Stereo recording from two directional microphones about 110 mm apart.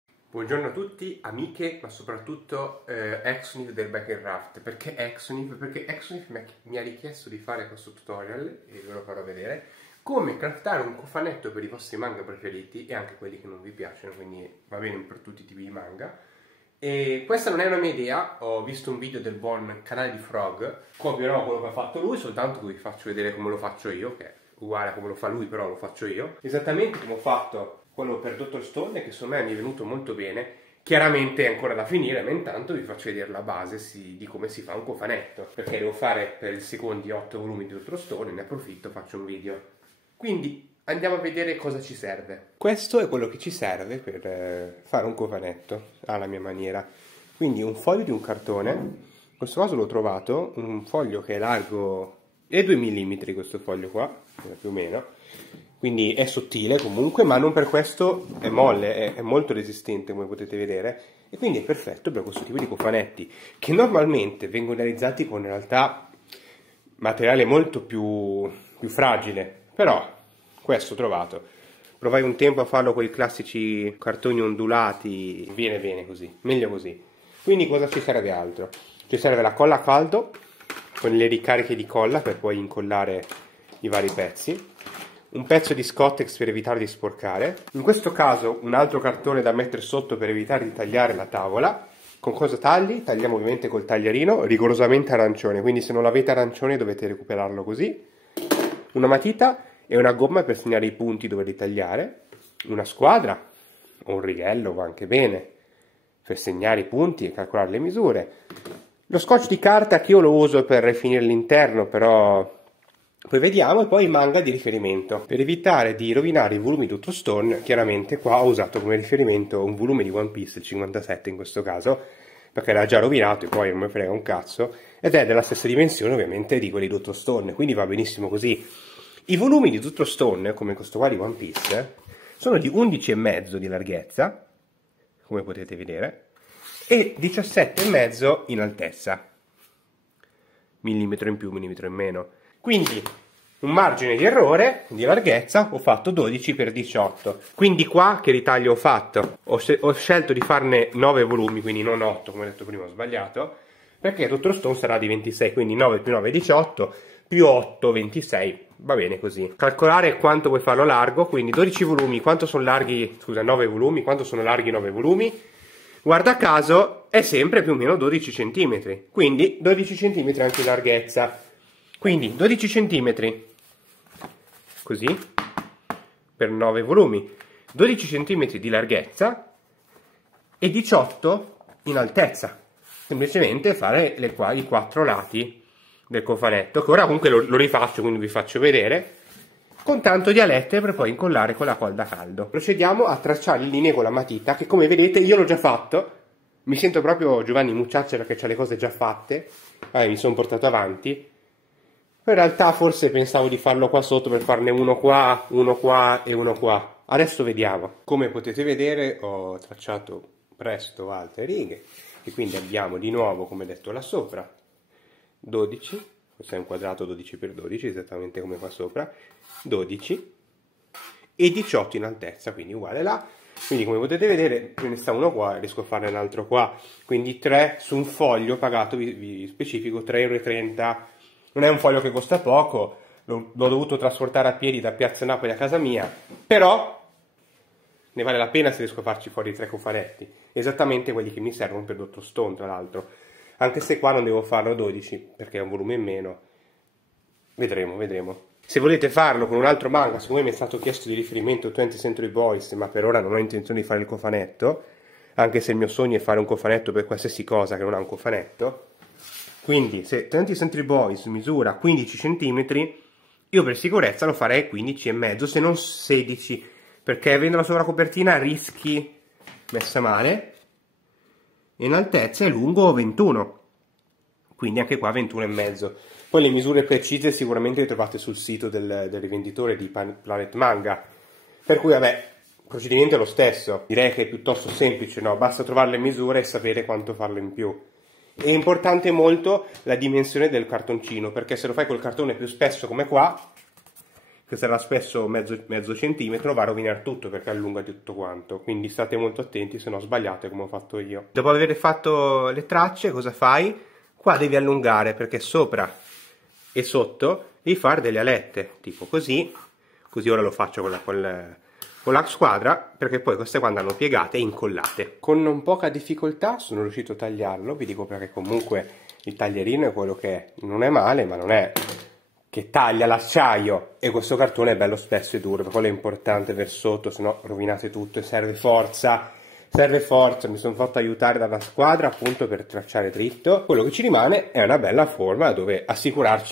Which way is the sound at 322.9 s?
30° left (ahead or behind).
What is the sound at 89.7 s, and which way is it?
Speech, 5° left (ahead or behind).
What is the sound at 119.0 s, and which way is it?
Speech, 30° left (ahead or behind).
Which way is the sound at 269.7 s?
40° left (ahead or behind).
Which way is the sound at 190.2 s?
Centre (ahead or behind).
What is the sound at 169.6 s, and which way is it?
Speech, 25° left (ahead or behind).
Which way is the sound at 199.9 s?
60° left (ahead or behind).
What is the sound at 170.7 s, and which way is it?
Speech, 25° left (ahead or behind).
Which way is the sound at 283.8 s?
20° left (ahead or behind).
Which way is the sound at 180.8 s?
35° left (ahead or behind).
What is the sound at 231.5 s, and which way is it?
Speech, 25° left (ahead or behind).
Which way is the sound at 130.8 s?
30° left (ahead or behind).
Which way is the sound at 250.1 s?
60° left (ahead or behind).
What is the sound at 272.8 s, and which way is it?
Speech, 30° left (ahead or behind).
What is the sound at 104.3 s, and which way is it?
Speech, 25° left (ahead or behind).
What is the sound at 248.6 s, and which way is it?
Speech, 5° right (ahead or behind).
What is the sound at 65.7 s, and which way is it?
Speech, 10° left (ahead or behind).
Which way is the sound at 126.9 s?
30° left (ahead or behind).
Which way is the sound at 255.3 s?
5° right (ahead or behind).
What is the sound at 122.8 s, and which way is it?
Speech, centre (ahead or behind).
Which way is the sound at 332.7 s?
30° left (ahead or behind).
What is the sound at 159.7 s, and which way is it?
Speech, 20° left (ahead or behind).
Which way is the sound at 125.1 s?
15° left (ahead or behind).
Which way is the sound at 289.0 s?
5° left (ahead or behind).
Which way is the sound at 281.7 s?
30° left (ahead or behind).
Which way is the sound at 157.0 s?
30° left (ahead or behind).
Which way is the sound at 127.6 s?
15° left (ahead or behind).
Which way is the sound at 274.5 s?
20° left (ahead or behind).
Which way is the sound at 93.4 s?
35° left (ahead or behind).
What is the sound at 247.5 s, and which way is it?
Speech, 20° left (ahead or behind).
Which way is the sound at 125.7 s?
20° right (ahead or behind).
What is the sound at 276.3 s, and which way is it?
Speech, 50° left (ahead or behind).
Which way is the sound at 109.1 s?
30° left (ahead or behind).